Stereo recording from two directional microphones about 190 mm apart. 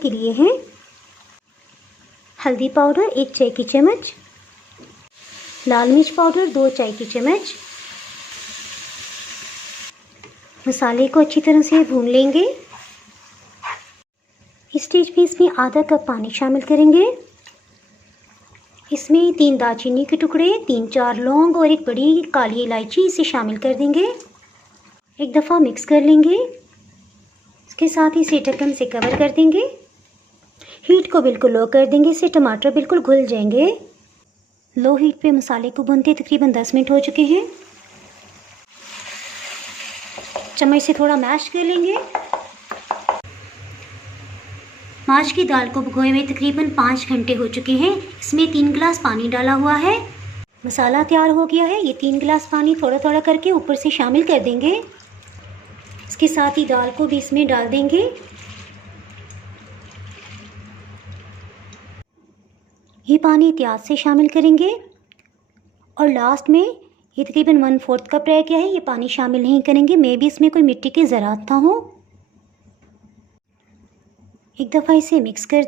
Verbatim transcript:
के लिए हैं हल्दी पाउडर एक चाय की चम्मच, लाल मिर्च पाउडर दो चाय की चम्मच। मसाले को अच्छी तरह से भून लेंगे। इस स्टेज पे इसमें आधा कप पानी शामिल करेंगे। इसमें तीन दालचीनी के टुकड़े, तीन चार लौंग और एक बड़ी काली इलायची इसे शामिल कर देंगे। एक दफ़ा मिक्स कर लेंगे। इसके साथ ही इसे ढक्कन से कवर कर देंगे। हीट को बिल्कुल लो कर देंगे, इससे टमाटर बिल्कुल घुल जाएंगे। लो हीट पे मसाले को भूनते तकरीबन दस मिनट हो चुके हैं। चम्मच से थोड़ा मैश कर लेंगे। माश की दाल को भिगोए हुए तकरीबन पाँच घंटे हो चुके हैं। इसमें तीन गिलास पानी डाला हुआ है। मसाला तैयार हो गया है। ये तीन गिलास पानी थोड़ा थोड़ा करके ऊपर से शामिल कर देंगे। इसके साथ ही दाल को भी इसमें डाल देंगे। ये पानी एहतियात से शामिल करेंगे और लास्ट में ये तकरीबन वन फोर्थ कप रह गया है, ये पानी शामिल नहीं करेंगे। मे भी इसमें कोई मिट्टी के ज़रात ना हो। एक दफ़ा इसे मिक्स कर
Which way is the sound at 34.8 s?
40° right (ahead or behind).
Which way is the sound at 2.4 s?
5° left (ahead or behind).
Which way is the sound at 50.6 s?
40° right (ahead or behind).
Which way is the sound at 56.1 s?
45° right (ahead or behind).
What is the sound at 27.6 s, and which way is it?
Speech, 10° right (ahead or behind).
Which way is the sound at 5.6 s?
20° left (ahead or behind).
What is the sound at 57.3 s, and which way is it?
A woman's voice, 45° right (ahead or behind).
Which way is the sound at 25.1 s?
5° left (ahead or behind).